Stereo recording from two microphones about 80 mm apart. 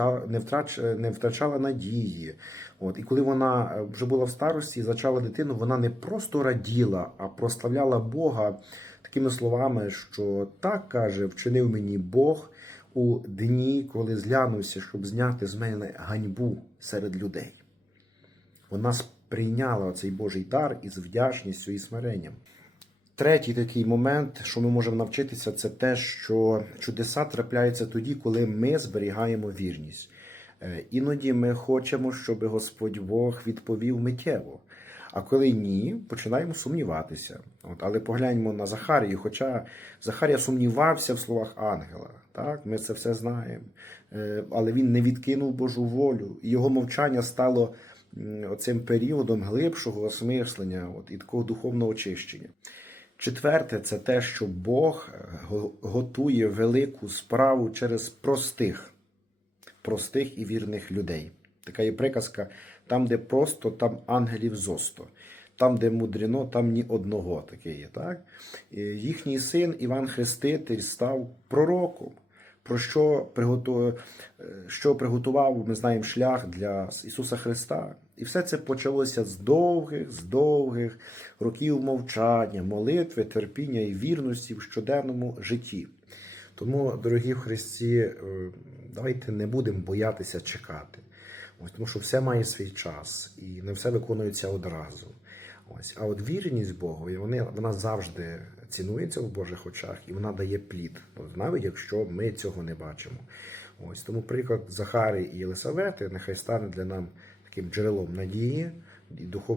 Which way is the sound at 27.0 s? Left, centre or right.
Right.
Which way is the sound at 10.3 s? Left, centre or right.
Right.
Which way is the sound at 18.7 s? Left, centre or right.
Right.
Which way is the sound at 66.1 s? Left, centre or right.
Right.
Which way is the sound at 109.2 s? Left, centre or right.
Right.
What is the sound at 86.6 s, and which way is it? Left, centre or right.
Speech, right.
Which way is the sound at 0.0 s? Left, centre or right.
Right.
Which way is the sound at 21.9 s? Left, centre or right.
Right.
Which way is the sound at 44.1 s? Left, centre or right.
Right.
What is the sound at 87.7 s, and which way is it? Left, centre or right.
Speech, right.